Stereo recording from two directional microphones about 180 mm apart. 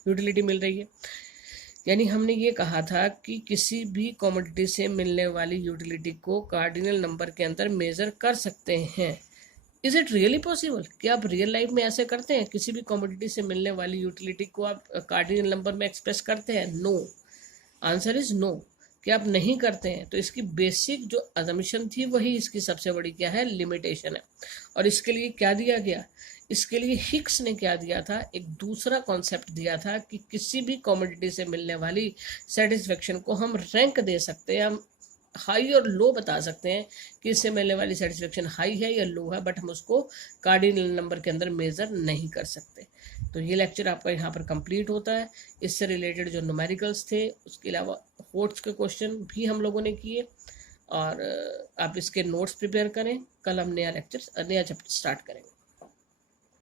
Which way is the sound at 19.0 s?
55° right (ahead or behind).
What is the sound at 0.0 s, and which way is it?
Speech, 60° right (ahead or behind).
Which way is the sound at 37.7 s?
55° right (ahead or behind).